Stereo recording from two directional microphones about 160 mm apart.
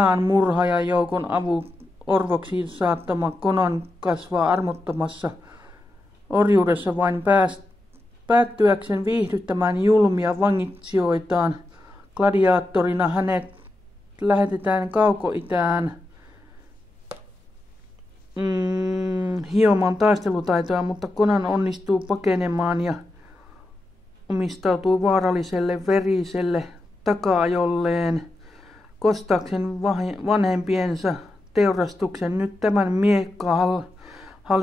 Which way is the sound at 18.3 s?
25° right (ahead or behind).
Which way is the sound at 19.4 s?
5° right (ahead or behind).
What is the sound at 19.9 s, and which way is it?
Speech, centre (ahead or behind).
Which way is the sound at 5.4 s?
25° right (ahead or behind).